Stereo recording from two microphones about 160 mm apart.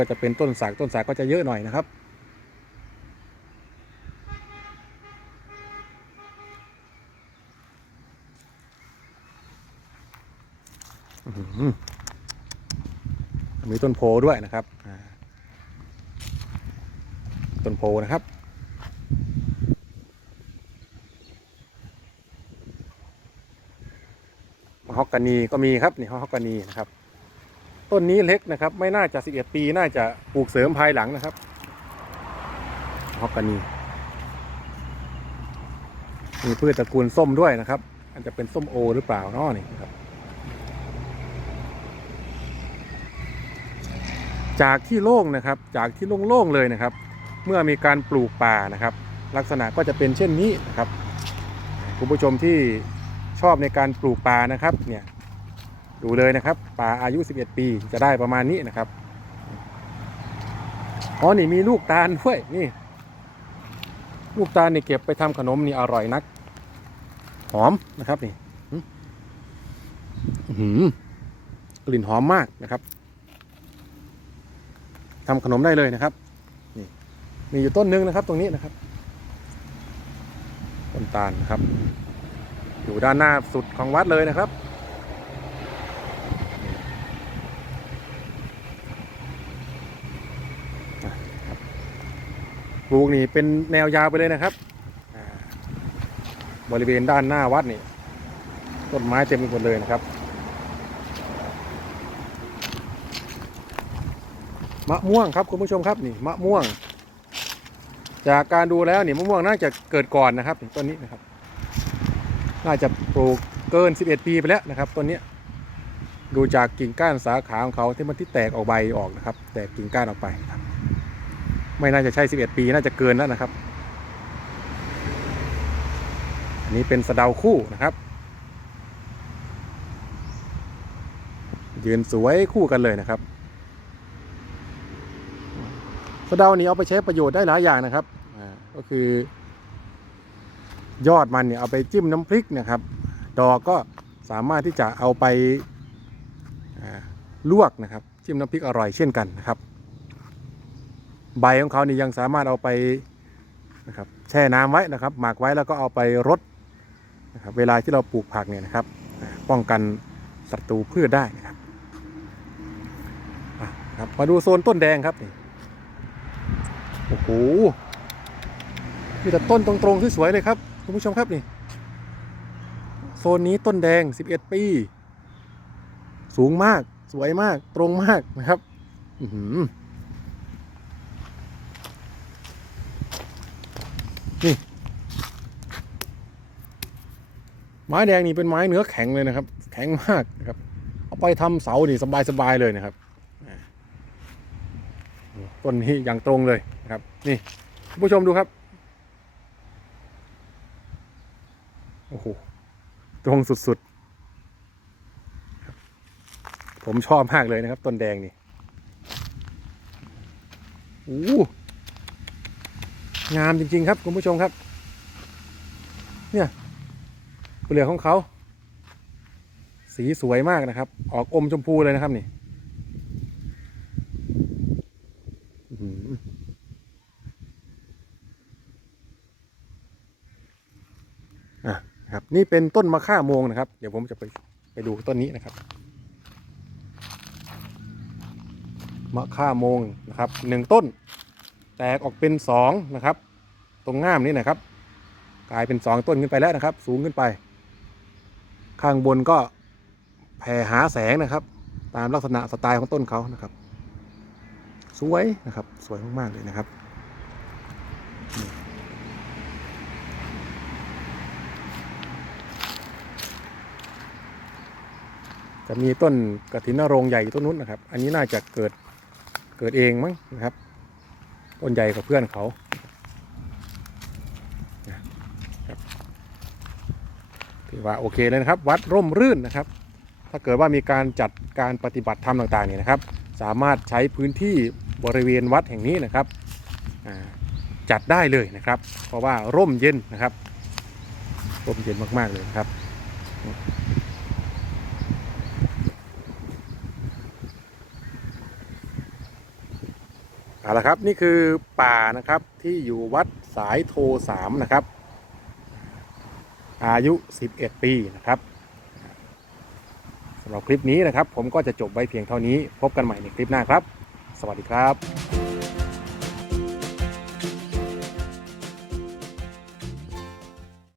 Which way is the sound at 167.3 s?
Centre (ahead or behind).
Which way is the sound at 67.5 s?
15° right (ahead or behind).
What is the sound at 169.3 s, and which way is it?
Speech, 5° right (ahead or behind).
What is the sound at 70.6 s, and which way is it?
Speech, 40° right (ahead or behind).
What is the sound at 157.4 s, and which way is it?
Speech, 15° right (ahead or behind).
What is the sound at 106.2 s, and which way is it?
Speech, 10° right (ahead or behind).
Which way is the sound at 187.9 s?
20° right (ahead or behind).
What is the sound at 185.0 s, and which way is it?
Walk, 5° left (ahead or behind).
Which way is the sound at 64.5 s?
15° right (ahead or behind).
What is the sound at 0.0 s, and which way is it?
Speech, 15° right (ahead or behind).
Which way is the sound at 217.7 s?
15° right (ahead or behind).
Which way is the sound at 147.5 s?
15° right (ahead or behind).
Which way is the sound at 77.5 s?
20° right (ahead or behind).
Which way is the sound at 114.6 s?
10° right (ahead or behind).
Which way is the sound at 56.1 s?
15° right (ahead or behind).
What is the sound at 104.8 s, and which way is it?
Speech, 10° right (ahead or behind).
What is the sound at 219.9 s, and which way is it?
Speech, 10° right (ahead or behind).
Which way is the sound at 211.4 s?
10° right (ahead or behind).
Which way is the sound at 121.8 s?
10° right (ahead or behind).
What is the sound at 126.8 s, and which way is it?
Speech, 15° right (ahead or behind).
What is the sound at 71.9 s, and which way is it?
Speech, 25° right (ahead or behind).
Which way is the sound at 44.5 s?
20° right (ahead or behind).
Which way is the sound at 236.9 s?
5° left (ahead or behind).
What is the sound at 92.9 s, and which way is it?
Speech, 20° right (ahead or behind).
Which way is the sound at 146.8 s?
20° right (ahead or behind).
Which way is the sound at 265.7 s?
15° right (ahead or behind).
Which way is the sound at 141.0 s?
20° right (ahead or behind).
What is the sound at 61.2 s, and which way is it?
Speech, 20° right (ahead or behind).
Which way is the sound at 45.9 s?
15° right (ahead or behind).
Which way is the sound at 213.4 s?
15° right (ahead or behind).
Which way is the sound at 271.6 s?
10° right (ahead or behind).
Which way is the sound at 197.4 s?
Centre (ahead or behind).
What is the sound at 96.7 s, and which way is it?
Speech, 15° right (ahead or behind).